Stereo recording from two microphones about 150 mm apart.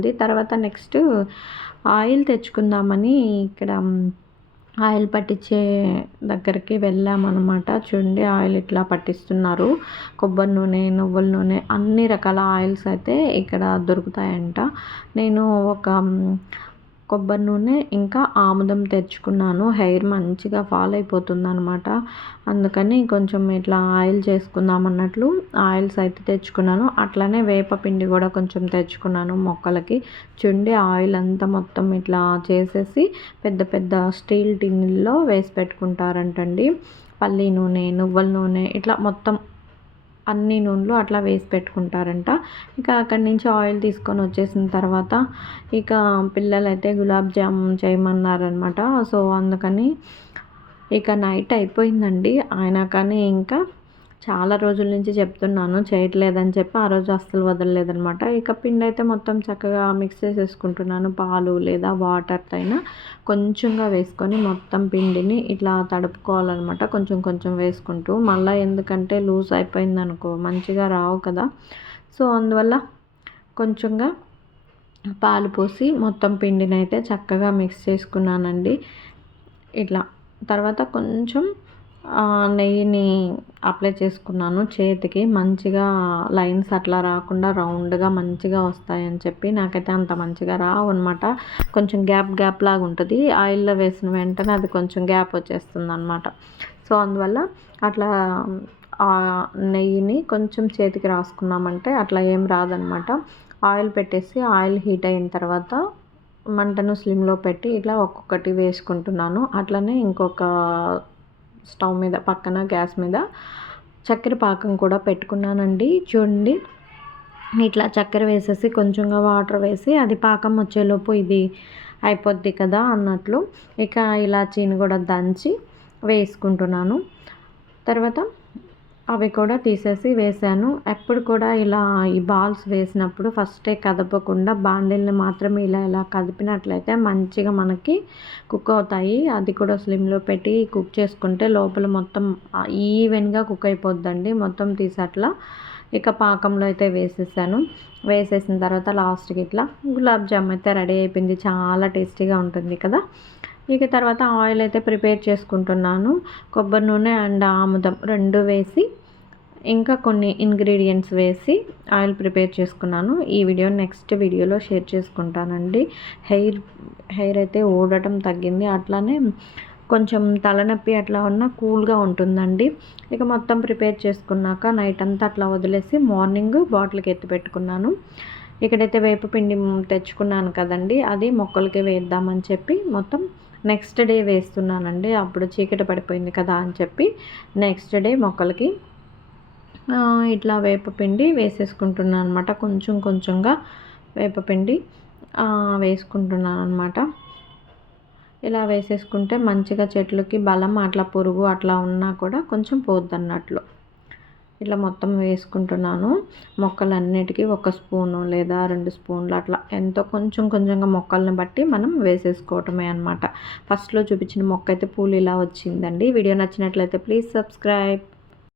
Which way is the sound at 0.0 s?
30° left (ahead or behind).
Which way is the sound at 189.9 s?
30° left (ahead or behind).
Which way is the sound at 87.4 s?
30° left (ahead or behind).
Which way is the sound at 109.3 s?
30° left (ahead or behind).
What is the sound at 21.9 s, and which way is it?
A woman's voice, 35° left (ahead or behind).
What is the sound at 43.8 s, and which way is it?
A woman's voice, 30° left (ahead or behind).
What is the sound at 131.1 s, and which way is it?
A woman's voice, 30° left (ahead or behind).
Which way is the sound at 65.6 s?
35° left (ahead or behind).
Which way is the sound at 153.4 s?
30° left (ahead or behind).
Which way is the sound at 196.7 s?
35° left (ahead or behind).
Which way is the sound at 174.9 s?
35° left (ahead or behind).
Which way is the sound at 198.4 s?
35° left (ahead or behind).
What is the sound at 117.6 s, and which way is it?
A woman's voice, 35° left (ahead or behind).